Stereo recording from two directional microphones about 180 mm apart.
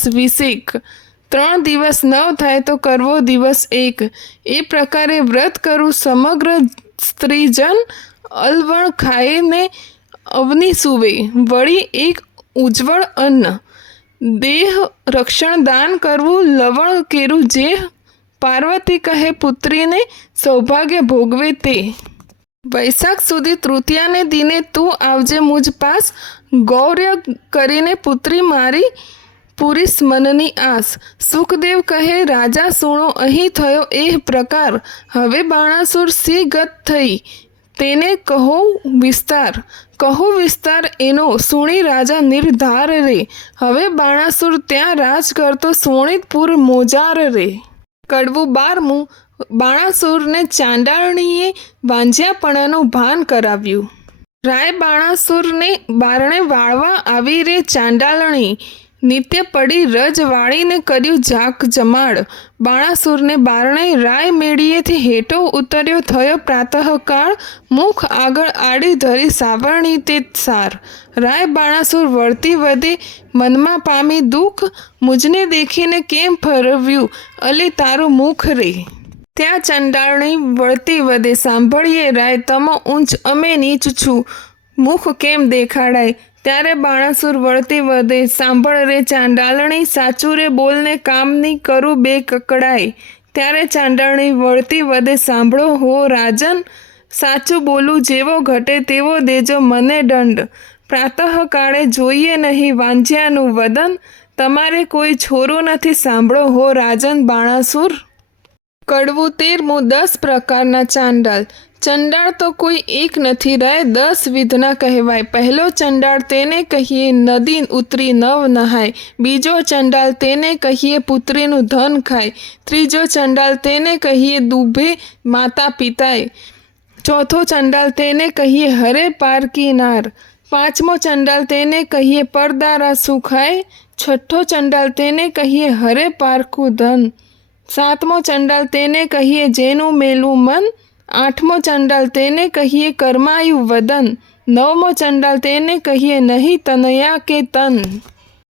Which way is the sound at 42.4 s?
45° left (ahead or behind).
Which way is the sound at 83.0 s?
40° left (ahead or behind).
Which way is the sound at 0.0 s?
45° left (ahead or behind).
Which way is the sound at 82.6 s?
25° left (ahead or behind).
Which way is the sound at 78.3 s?
35° left (ahead or behind).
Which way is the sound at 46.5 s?
25° left (ahead or behind).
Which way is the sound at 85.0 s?
45° left (ahead or behind).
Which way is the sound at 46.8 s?
35° left (ahead or behind).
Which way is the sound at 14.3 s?
40° left (ahead or behind).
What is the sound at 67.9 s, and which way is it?
Speech, 40° left (ahead or behind).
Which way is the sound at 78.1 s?
20° left (ahead or behind).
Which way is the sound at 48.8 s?
25° left (ahead or behind).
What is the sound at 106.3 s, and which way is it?
A woman's voice, 40° left (ahead or behind).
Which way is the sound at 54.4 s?
45° left (ahead or behind).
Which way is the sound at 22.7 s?
45° left (ahead or behind).